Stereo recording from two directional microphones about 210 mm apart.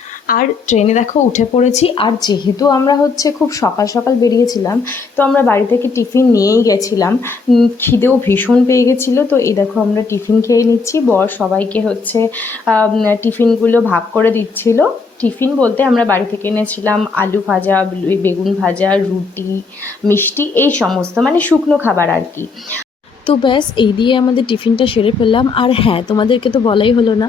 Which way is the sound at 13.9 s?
10° left (ahead or behind).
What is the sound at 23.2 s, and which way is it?
A woman's voice, 25° left (ahead or behind).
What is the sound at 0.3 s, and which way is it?
Speech, 40° left (ahead or behind).